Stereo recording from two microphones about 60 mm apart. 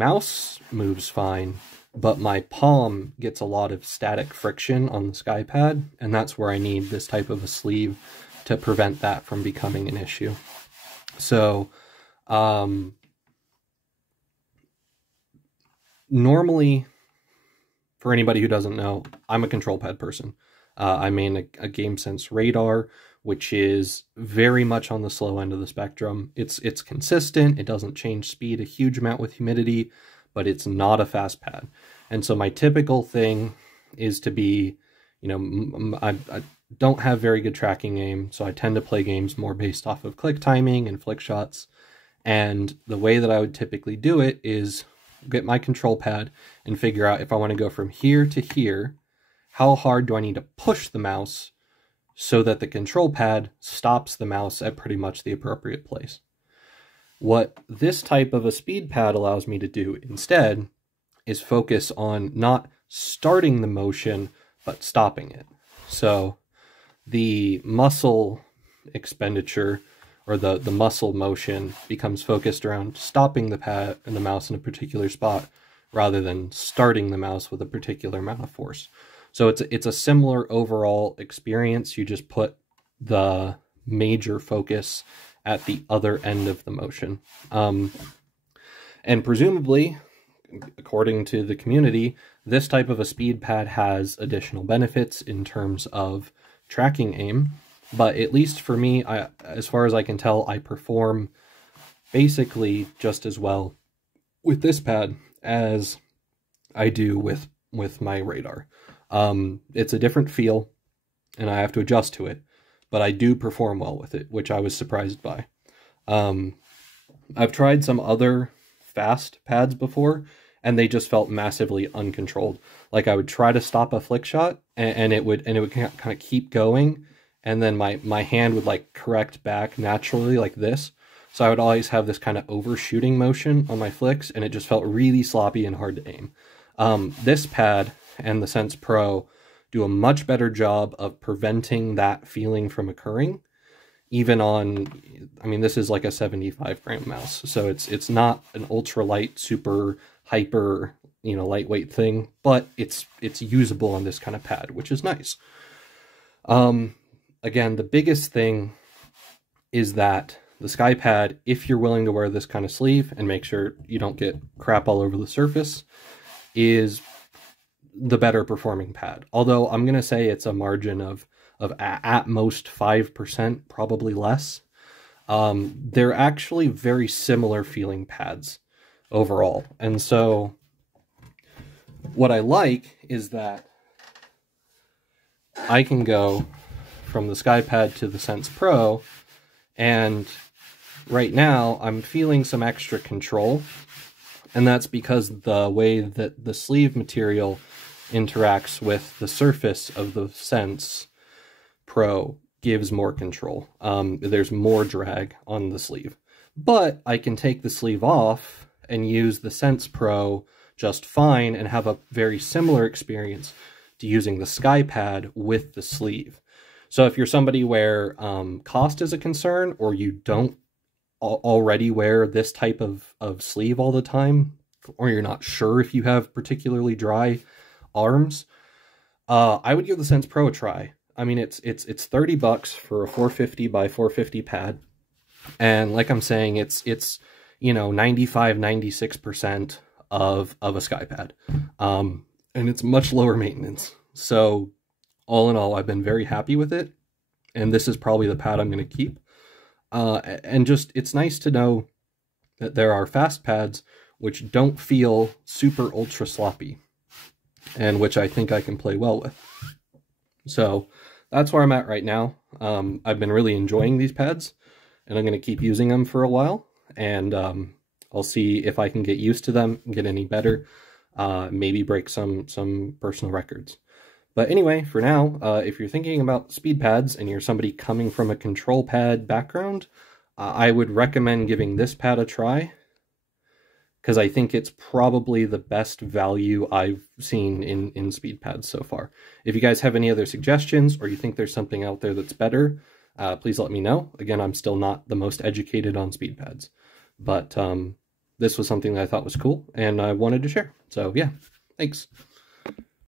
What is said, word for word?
mouse moves fine, but my palm gets a lot of static friction on the SkyPad, and that's where I need this type of a sleeve to prevent that from becoming an issue. So, um, normally, for anybody who doesn't know, I'm a control pad person. Uh, I main a, a GameSense Radar, which is very much on the slow end of the spectrum. It's it's consistent, it doesn't change speed a huge amount with humidity, but it's not a fast pad. And so my typical thing is to be, you know, I, I don't have very good tracking aim, so I tend to play games more based off of click timing and flick shots. And the way that I would typically do it is get my control pad and figure out if I want to go from here to here, how hard do I need to push the mouse so that the control pad stops the mouse at pretty much the appropriate place. What this type of a speed pad allows me to do instead is focus on not starting the motion, but stopping it. So the muscle expenditure or the, the muscle motion becomes focused around stopping the pad and the mouse in a particular spot rather than starting the mouse with a particular amount of force. So it's a, it's a similar overall experience. You just put the major focus at the other end of the motion. Um, and presumably, according to the community, this type of a speed pad has additional benefits in terms of tracking aim. But at least for me, I, as far as I can tell, I perform basically just as well with this pad as I do with, with my Radar. Um, it's a different feel, and I have to adjust to it, but I do perform well with it, which I was surprised by. Um, I've tried some other fast pads before, and they just felt massively uncontrolled. Like I would try to stop a flick shot, and, and it would and it would kind of keep going, and then my my hand would like correct back naturally like this. So I would always have this kind of overshooting motion on my flicks, and it just felt really sloppy and hard to aim. Um, this pad and the Sense Pro do a much better job of preventing that feeling from occurring, even on, I mean, this is like a seventy-five gram mouse, so it's it's not an ultralight, super hyper, you know, lightweight thing, but it's it's usable on this kind of pad, which is nice. Um, again, the biggest thing is that the SkyPad, if you're willing to wear this kind of sleeve and make sure you don't get crap all over the surface, is the better performing pad. Although I'm going to say it's a margin of, of at most five percent, probably less. Um, they're actually very similar feeling pads overall. And so what I like is that I can go from the SkyPad to the Sense Pro, and right now I'm feeling some extra control, and that's because the way that the sleeve material interacts with the surface of the Sense Pro gives more control. Um, there's more drag on the sleeve. But I can take the sleeve off and use the Sense Pro just fine and have a very similar experience to using the SkyPad with the sleeve. So if you're somebody where um, cost is a concern, or you don't al already wear this type of, of sleeve all the time, or you're not sure if you have particularly dry arms, uh, I would give the Sense Pro a try. I mean, it's it's it's thirty bucks for a four fifty by four fifty pad, and like I'm saying, it's it's you know ninety-five, ninety-six percent of of a SkyPad, um, and it's much lower maintenance. So all in all, I've been very happy with it, and this is probably the pad I'm going to keep. Uh, and just it's nice to know that there are fast pads which don't feel super ultra sloppy, and which I think I can play well with. So that's where I'm at right now. Um, I've been really enjoying these pads, and I'm going to keep using them for a while, and um, I'll see if I can get used to them, get any better, uh, maybe break some, some personal records. But anyway, for now, uh, if you're thinking about speed pads and you're somebody coming from a control pad background, uh, I would recommend giving this pad a try, because I think it's probably the best value I've seen in, in speed pads so far. If you guys have any other suggestions, or you think there's something out there that's better, uh, please let me know. Again, I'm still not the most educated on speed pads, but um, this was something that I thought was cool, and I wanted to share. So yeah, thanks.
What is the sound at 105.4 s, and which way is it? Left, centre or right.
Speech, right.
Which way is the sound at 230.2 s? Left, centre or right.
Centre.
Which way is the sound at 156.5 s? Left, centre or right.
Centre.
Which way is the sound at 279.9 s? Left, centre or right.
Centre.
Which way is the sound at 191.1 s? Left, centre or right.
Centre.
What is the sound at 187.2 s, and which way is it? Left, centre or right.
Speech, centre.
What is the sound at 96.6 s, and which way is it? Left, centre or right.
Speech, centre.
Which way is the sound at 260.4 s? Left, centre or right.
Centre.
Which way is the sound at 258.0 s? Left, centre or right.
Centre.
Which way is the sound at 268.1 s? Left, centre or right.
Right.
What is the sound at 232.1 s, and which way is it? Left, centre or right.
Speech, right.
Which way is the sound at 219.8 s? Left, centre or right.
Right.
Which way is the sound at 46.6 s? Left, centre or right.
Centre.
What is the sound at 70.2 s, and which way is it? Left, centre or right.
Speech, centre.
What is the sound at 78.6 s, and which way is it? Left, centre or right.
Speech, centre.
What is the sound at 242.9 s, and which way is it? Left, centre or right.
Speech, centre.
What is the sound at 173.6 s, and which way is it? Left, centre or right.
Speech, centre.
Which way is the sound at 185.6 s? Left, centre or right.
Centre.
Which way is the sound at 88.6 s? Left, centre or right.
Centre.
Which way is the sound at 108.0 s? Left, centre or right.
Right.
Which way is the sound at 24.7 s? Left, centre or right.
Centre.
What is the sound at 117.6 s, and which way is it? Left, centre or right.
Speech, centre.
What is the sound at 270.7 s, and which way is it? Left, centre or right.
Speech, centre.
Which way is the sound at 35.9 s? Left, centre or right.
Centre.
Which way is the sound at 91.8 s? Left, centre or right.
Centre.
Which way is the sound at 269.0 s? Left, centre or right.
Centre.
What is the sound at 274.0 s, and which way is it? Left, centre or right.
Speech, right.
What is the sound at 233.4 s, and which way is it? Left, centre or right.
Speech, right.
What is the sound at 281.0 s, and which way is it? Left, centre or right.
Speech, right.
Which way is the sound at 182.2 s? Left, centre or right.
Centre.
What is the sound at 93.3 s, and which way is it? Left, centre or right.
Speech, right.